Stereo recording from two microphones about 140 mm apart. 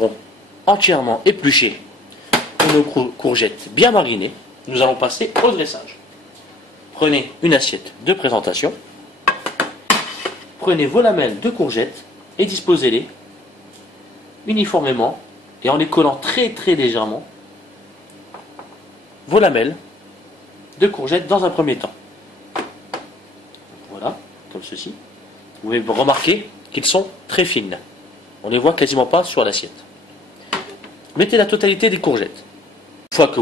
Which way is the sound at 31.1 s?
30° left (ahead or behind).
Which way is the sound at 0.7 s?
30° left (ahead or behind).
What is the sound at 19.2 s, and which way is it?
Speech, 40° left (ahead or behind).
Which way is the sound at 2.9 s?
30° left (ahead or behind).